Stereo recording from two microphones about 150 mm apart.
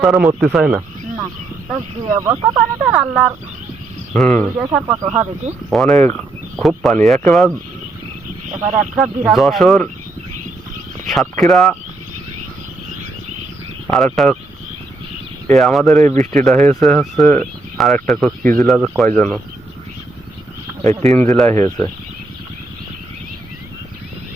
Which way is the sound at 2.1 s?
20° right (ahead or behind).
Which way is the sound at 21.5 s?
15° left (ahead or behind).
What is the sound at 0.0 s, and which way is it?
Speech, 5° right (ahead or behind).